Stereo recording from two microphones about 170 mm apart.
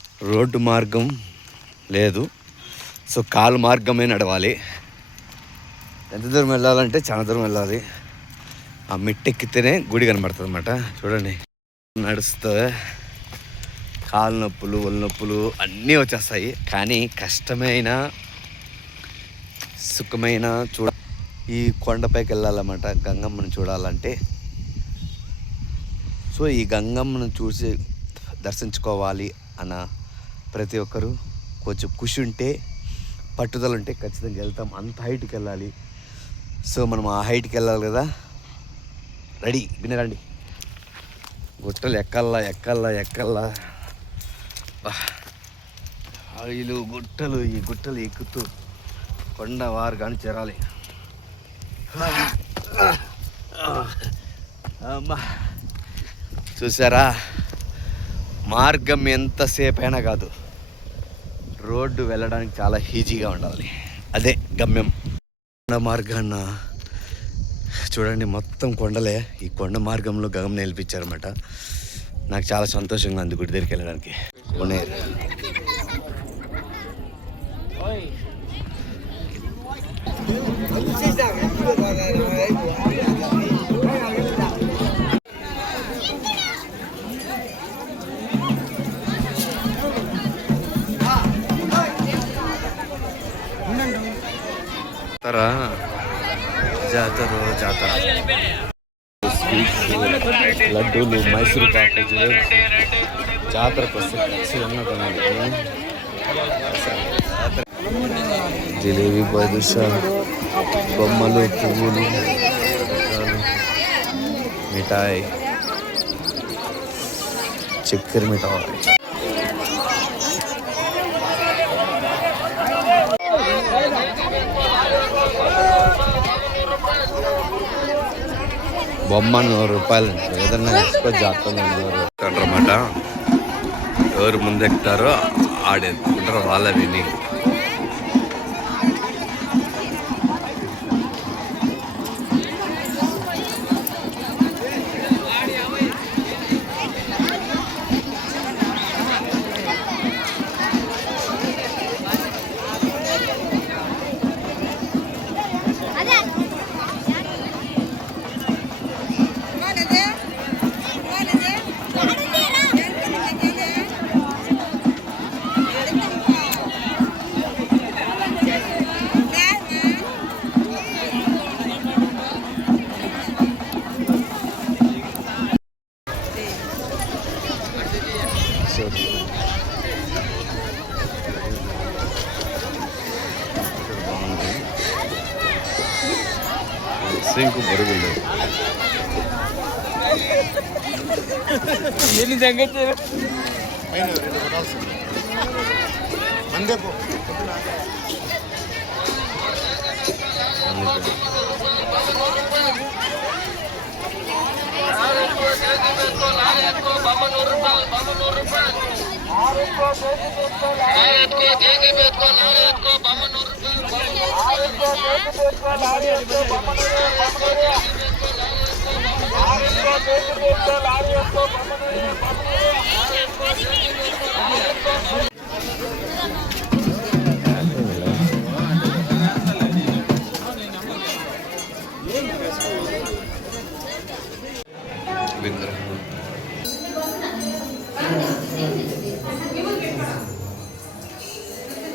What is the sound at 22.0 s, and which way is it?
Speech, centre (ahead or behind).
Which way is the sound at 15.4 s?
Centre (ahead or behind).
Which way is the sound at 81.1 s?
50° right (ahead or behind).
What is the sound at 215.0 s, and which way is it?
Speech, 30° right (ahead or behind).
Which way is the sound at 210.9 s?
70° right (ahead or behind).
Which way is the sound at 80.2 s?
30° right (ahead or behind).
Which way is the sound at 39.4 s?
Centre (ahead or behind).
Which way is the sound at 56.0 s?
5° right (ahead or behind).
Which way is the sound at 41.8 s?
5° right (ahead or behind).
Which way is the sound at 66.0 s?
Centre (ahead or behind).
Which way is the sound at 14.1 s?
10° right (ahead or behind).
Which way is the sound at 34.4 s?
10° left (ahead or behind).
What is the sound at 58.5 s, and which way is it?
Speech, 5° right (ahead or behind).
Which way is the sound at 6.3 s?
20° right (ahead or behind).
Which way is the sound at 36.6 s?
Centre (ahead or behind).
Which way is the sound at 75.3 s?
85° right.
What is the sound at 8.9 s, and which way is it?
Speech, 5° left (ahead or behind).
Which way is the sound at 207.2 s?
40° right (ahead or behind).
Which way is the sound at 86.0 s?
25° right (ahead or behind).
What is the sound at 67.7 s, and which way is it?
Speech, centre (ahead or behind).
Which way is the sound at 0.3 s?
10° right (ahead or behind).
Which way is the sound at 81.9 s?
60° right (ahead or behind).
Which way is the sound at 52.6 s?
30° left (ahead or behind).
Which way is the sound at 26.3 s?
5° right (ahead or behind).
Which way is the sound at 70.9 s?
15° left (ahead or behind).